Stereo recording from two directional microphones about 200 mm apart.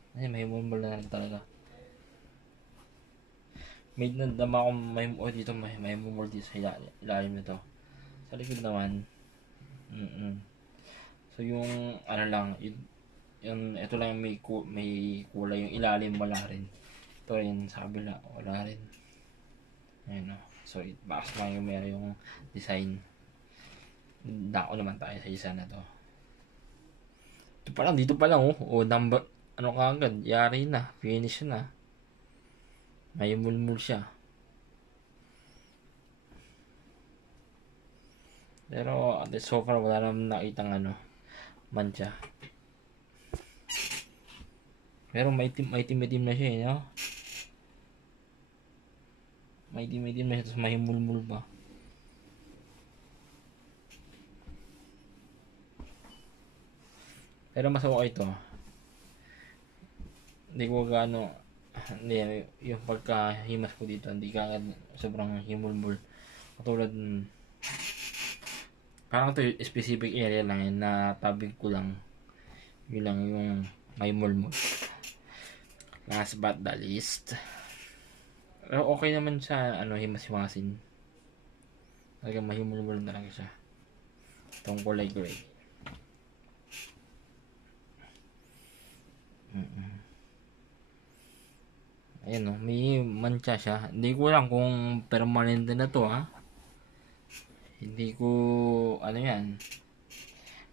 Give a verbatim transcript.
Ay, may mulmul na lang talaga. May nandama akong may oh, dito, may, may mulmul dito sa ilalim, ilalim nito. Sa likod naman, mm -mm. So yung, ano lang, yun, yung, ito lang may, may kulay, yung ilalim wala rin. Ito yun, sa kabila, wala rin. Ayun o. So, bakas lang yung meron yung design. Dako naman tayo sa isa na to. Ito pa lang, dito pa lang oh. O, number, ano ka agad, yari na, finish na. May mulmul siya. Pero, at so far, wala naman nakitang ano, mancha. Pero may itim, may itim na siya eh, no? May itim na siya, tapos may mulmul pa. Pero mas okay ito. Hindi ko gaano, hindi, yung pagkahimas ko dito, hindi ka sobrang himulmul. Katulad, parang ito specific area lang yun, na tabig ko lang. Yun lang yung may mulmul. Last but the least. Pero okay naman sa ano, himas-himasin. Talagang mahimulmul talaga siya. Itong kulay gray. Mm -mm. Ayan o, may mancha siya. Hindi ko lang kung permanente na to ha. Hindi ko, ano yan.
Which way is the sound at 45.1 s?
50° right (ahead or behind).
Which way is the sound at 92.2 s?
55° right (ahead or behind).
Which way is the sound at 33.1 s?
60° right (ahead or behind).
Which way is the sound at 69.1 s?
85° right.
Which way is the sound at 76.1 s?
75° right (ahead or behind).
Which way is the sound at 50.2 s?
45° right (ahead or behind).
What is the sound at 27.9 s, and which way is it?
Speech, 65° right (ahead or behind).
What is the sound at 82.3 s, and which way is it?
Speech, 70° right (ahead or behind).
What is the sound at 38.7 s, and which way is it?
Speech, 55° right (ahead or behind).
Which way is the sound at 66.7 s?
55° right (ahead or behind).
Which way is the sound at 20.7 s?
40° right (ahead or behind).